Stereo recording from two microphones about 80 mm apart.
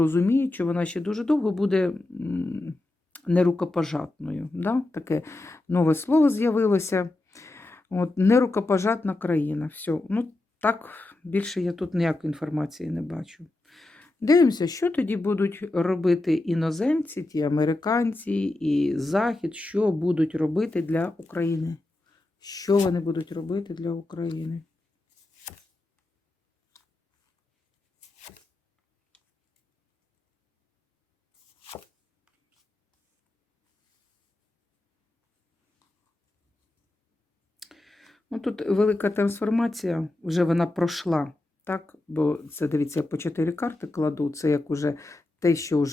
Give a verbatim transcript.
розуміють, що вона ще дуже довго буде нерукопожатною. Да? Таке нове слово з'явилося. От, нерукопожатна країна. Все. Ну, так, більше я тут ніякої інформації не бачу. Дивимося, що тоді будуть робити іноземці, ті американці і Захід, що будуть робити для України. Що вони будуть робити для України? Ну, тут велика трансформація, вже вона пройшла, так? Бо це, дивіться, по чотири карти кладу, це як уже те, що вже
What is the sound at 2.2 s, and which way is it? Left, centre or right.
Speech, left.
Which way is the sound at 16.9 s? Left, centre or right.
Left.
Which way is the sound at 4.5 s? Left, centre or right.
Left.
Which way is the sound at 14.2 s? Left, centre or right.
Left.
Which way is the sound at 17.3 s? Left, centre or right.
Left.